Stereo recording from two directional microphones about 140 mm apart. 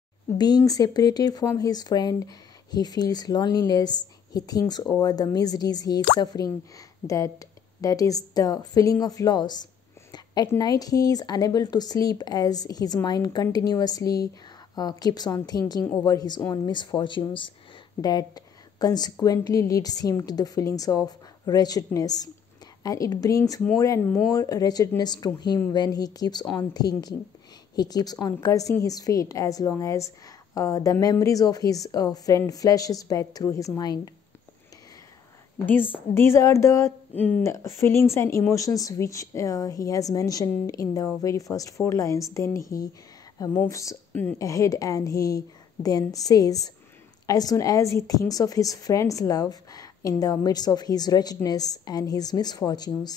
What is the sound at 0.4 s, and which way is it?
Speech, 25° left (ahead or behind).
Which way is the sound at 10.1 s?
30° left (ahead or behind).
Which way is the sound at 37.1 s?
10° left (ahead or behind).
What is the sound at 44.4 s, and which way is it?
A woman's voice, 25° left (ahead or behind).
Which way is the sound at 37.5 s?
20° left (ahead or behind).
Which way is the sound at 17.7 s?
30° left (ahead or behind).